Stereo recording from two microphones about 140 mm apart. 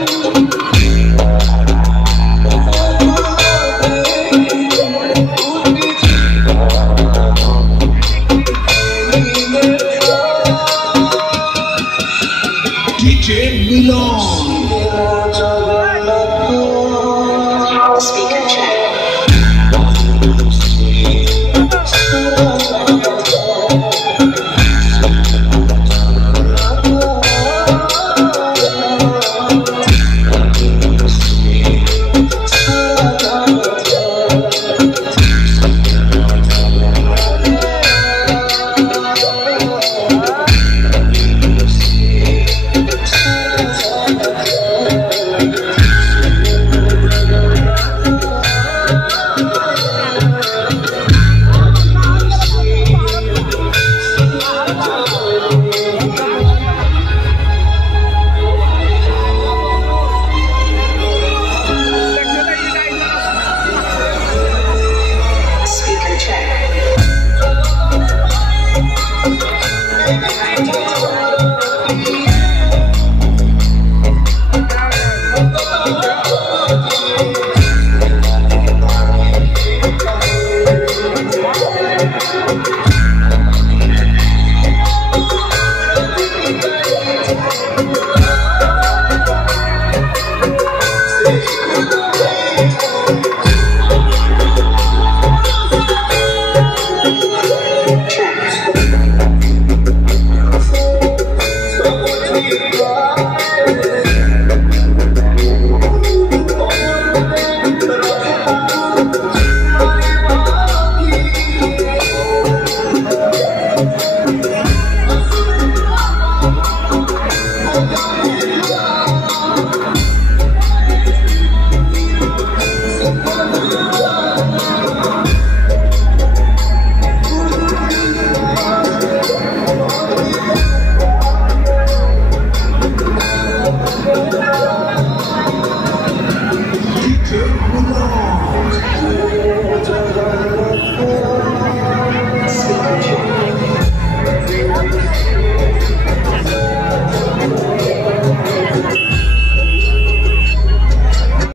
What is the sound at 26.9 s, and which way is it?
Music, 5° left (ahead or behind).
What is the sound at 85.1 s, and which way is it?
Music, 5° right (ahead or behind).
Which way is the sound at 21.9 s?
Centre (ahead or behind).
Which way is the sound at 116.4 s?
15° right (ahead or behind).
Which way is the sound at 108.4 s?
5° right (ahead or behind).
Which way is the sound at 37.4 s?
Centre (ahead or behind).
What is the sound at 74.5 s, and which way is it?
Music, centre (ahead or behind).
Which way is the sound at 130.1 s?
20° right (ahead or behind).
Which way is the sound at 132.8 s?
30° right (ahead or behind).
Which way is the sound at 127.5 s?
30° right (ahead or behind).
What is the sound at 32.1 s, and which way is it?
Music, centre (ahead or behind).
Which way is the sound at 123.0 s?
20° right (ahead or behind).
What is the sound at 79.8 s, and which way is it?
Music, centre (ahead or behind).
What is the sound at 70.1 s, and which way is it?
Music, 5° left (ahead or behind).